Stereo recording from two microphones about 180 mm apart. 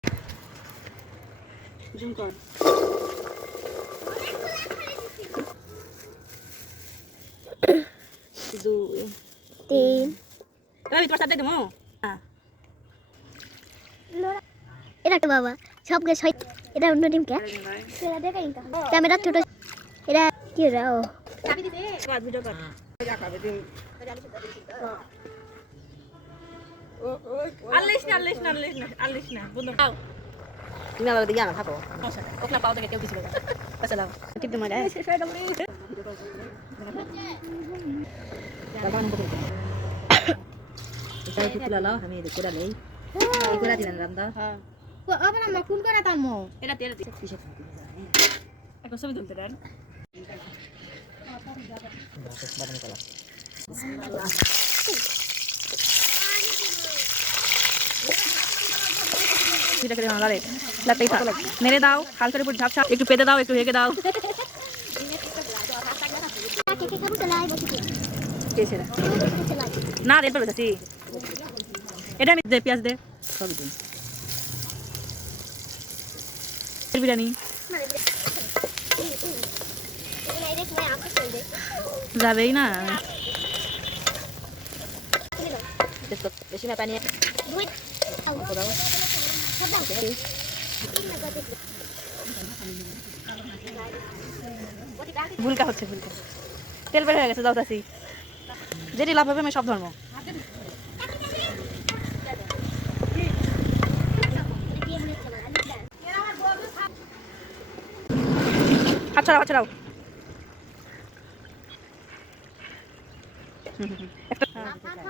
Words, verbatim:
Zoom কর। দুই তিন এই তোর সাথে দেমো হ্যাঁ এটা তো বাবা সব গে ছয় এটা অন্য টিম কে সেটা দেখাই তো ক্যামেরা ছোট এটা কি রাও চাবি দিবে কর ভিডিও কর যা খাবে দিন ও ও আল্লিশ না আল্লিশ না আল্লিশ না আল্লিশ না বন্ধু দাও তুমি আবার দিকে না থাকো ওকলা পাও থেকে কেউ কিছু বলে পয়সা দাও টিপ দে মারা সেটা দাও Kapan buku? Kita itu pula kami itu kurang lagi. Kurang di dalam dah. Kau apa nama kun kau tamu? Era tiada tiada tiada. Aku semua tu beran. Badan kau. Kita kena malah leh. Latai tak. Mere dao, hal kali pun jap jap. Ektu pede dao, ektu hege dao. না রে পড়বে তাসি এটা আমি দে পেঁয়াজ দে সব দিন এর বিরিয়ানি যাবেই না বেশি না পানি ভুলকা হচ্ছে ভুলকা তেল বের হয়ে গেছে দাও তাসি যেটি লাভ হবে আমি সব ধর্ম হাত ছড়াও হাত ছড়াও একটা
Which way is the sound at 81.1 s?
5° right (ahead or behind).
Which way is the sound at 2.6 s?
5° left (ahead or behind).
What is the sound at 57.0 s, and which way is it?
Water, 10° left (ahead or behind).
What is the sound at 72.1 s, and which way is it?
Speech, 5° right (ahead or behind).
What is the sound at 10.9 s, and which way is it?
Speech, 65° left (ahead or behind).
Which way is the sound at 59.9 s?
10° right (ahead or behind).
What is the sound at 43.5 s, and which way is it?
Speech, 45° right (ahead or behind).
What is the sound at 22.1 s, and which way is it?
Speech, 40° left (ahead or behind).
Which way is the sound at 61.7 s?
10° left (ahead or behind).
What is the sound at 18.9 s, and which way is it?
A child's voice, 5° right (ahead or behind).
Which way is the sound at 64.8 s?
10° right (ahead or behind).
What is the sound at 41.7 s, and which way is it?
Speech, 35° right (ahead or behind).